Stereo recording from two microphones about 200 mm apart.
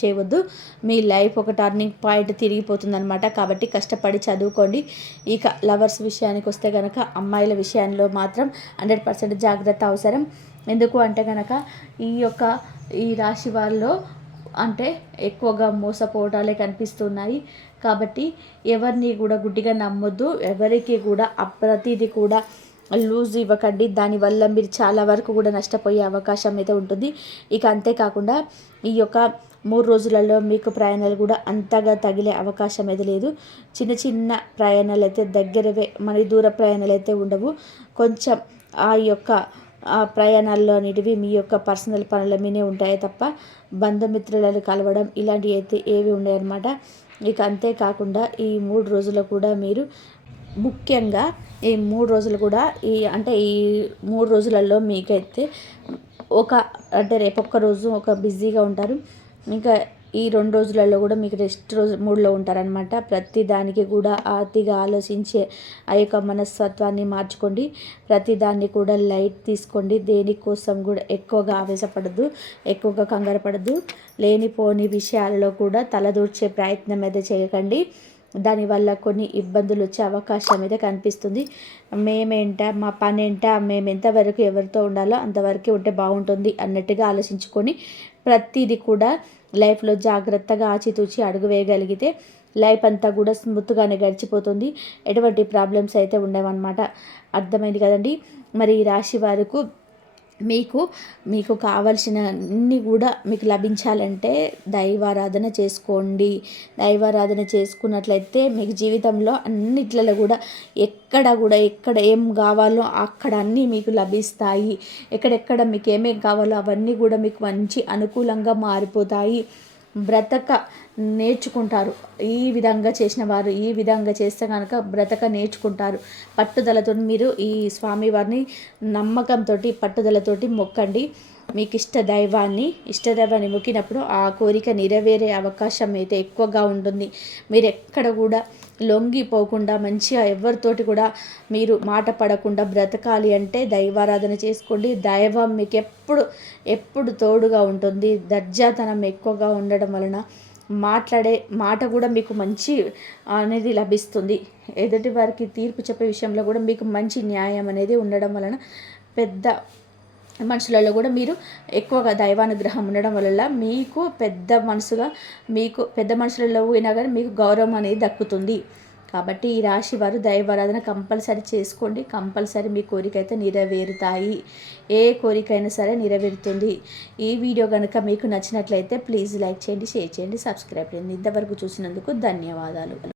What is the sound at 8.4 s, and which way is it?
A woman's voice, 60° left (ahead or behind).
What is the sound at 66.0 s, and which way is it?
A woman's voice, 65° left (ahead or behind).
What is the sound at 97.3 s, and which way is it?
A woman's voice, 15° left (ahead or behind).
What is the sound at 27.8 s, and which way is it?
A woman's voice, 25° left (ahead or behind).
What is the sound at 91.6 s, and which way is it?
A woman's voice, 15° left (ahead or behind).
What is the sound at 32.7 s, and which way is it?
A woman's voice, 20° left (ahead or behind).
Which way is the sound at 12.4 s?
20° left (ahead or behind).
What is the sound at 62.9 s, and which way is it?
A woman's voice, 15° left (ahead or behind).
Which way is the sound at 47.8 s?
70° left (ahead or behind).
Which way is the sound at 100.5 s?
15° left (ahead or behind).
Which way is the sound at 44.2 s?
20° left (ahead or behind).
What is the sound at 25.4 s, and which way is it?
Speech, 50° left (ahead or behind).